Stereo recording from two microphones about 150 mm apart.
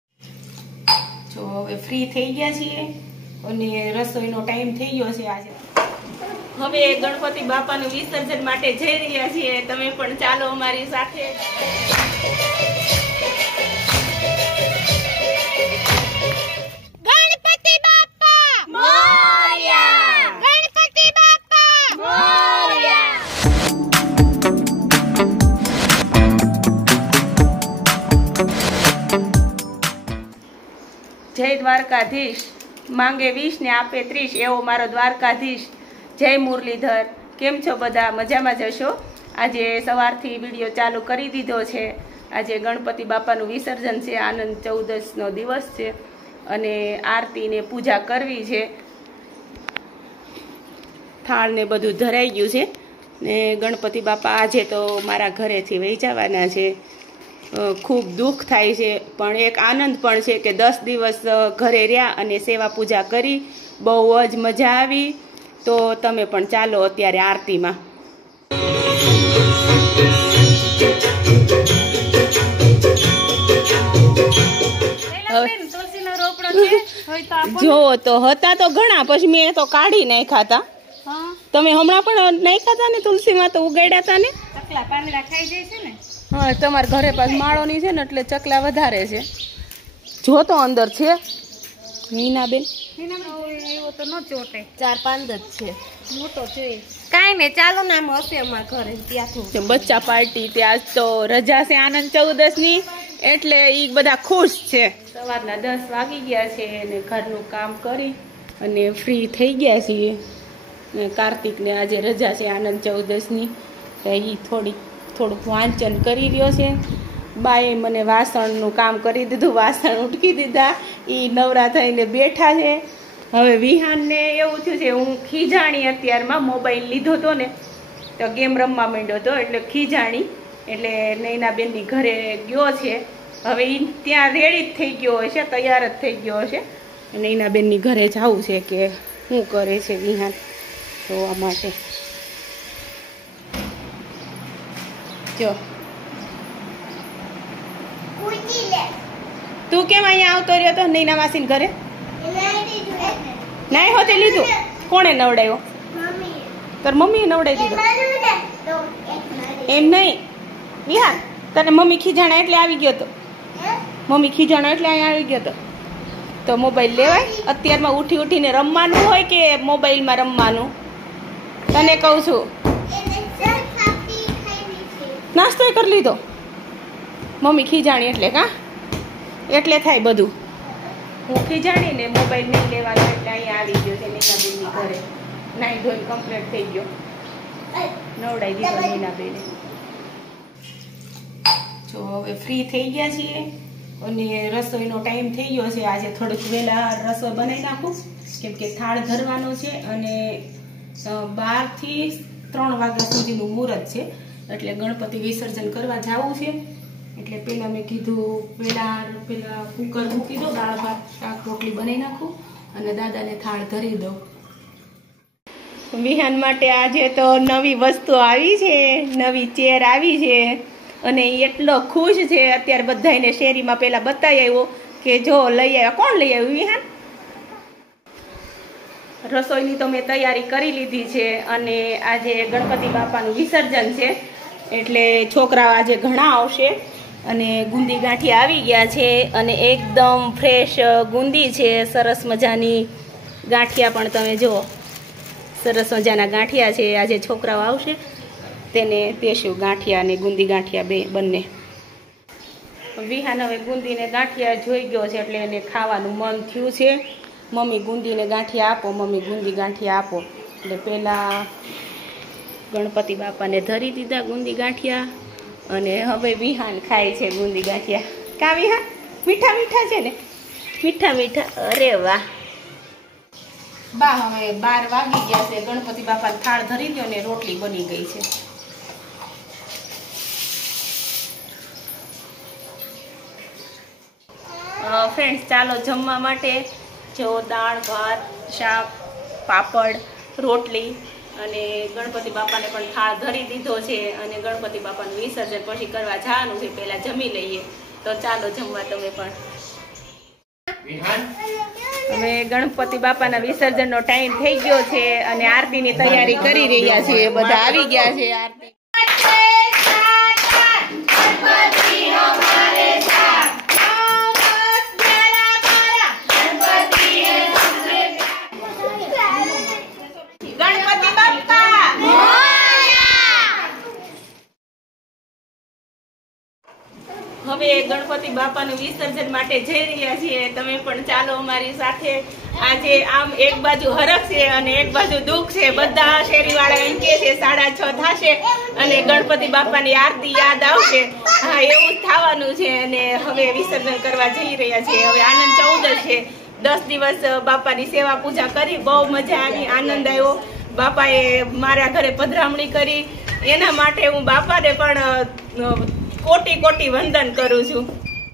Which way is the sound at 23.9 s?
Centre (ahead or behind).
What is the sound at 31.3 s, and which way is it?
A woman's voice, centre (ahead or behind).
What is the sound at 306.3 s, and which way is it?
A woman's voice, 55° right (ahead or behind).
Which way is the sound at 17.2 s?
65° right (ahead or behind).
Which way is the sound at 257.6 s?
30° right (ahead or behind).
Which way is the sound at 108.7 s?
80° right.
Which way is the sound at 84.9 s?
70° right (ahead or behind).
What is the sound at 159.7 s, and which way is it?
A woman's voice, 15° right (ahead or behind).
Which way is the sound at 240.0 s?
15° right (ahead or behind).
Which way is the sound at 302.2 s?
5° right (ahead or behind).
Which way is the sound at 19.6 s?
90° right.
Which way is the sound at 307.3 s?
10° right (ahead or behind).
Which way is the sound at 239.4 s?
90° right.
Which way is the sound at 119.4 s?
20° right (ahead or behind).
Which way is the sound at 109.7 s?
35° right (ahead or behind).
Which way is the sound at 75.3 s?
30° right (ahead or behind).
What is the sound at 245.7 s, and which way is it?
A woman's voice, 15° right (ahead or behind).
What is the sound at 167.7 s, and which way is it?
A woman's voice, 10° right (ahead or behind).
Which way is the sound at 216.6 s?
30° right (ahead or behind).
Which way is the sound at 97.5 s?
10° left (ahead or behind).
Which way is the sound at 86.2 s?
20° right (ahead or behind).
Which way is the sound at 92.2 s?
30° right (ahead or behind).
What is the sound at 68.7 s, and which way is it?
Sitar, 25° right (ahead or behind).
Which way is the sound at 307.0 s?
25° right (ahead or behind).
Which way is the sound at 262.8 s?
10° right (ahead or behind).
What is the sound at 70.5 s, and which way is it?
Music, 25° right (ahead or behind).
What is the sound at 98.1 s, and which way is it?
A woman's voice, 90° left.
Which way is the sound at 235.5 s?
30° right (ahead or behind).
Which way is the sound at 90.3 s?
20° right (ahead or behind).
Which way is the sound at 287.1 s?
Centre (ahead or behind).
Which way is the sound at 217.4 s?
5° right (ahead or behind).